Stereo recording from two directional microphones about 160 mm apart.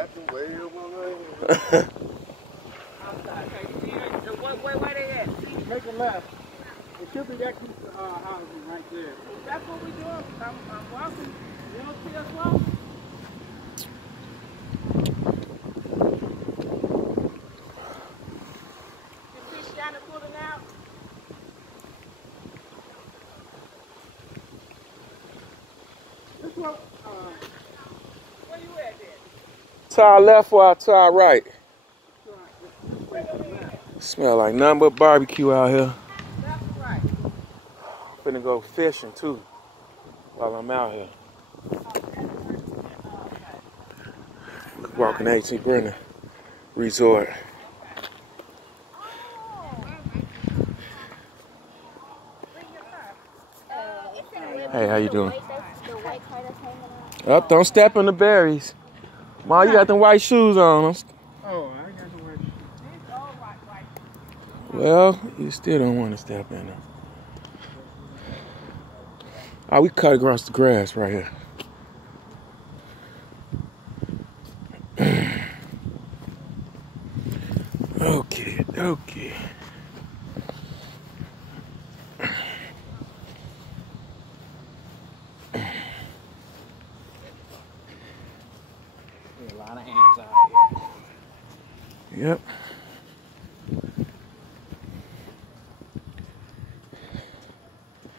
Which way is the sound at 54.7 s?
30° right (ahead or behind).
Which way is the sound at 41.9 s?
70° left (ahead or behind).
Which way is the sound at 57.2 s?
30° right (ahead or behind).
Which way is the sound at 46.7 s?
75° right (ahead or behind).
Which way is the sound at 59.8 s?
45° right (ahead or behind).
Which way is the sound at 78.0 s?
40° right (ahead or behind).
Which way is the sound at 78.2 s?
20° right (ahead or behind).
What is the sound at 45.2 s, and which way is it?
Speech, 25° right (ahead or behind).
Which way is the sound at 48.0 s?
35° right (ahead or behind).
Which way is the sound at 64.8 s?
30° right (ahead or behind).